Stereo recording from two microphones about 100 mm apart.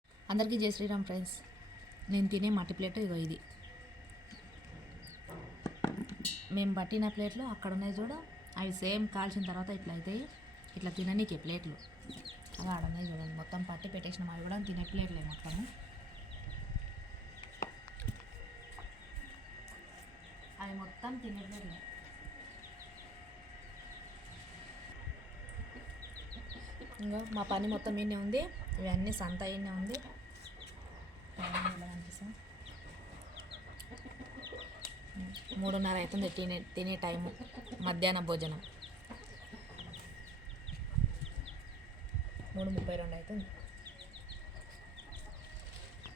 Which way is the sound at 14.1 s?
90° right.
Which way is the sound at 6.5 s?
40° right (ahead or behind).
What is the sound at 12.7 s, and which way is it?
Speech, 45° right (ahead or behind).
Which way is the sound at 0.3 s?
55° right (ahead or behind).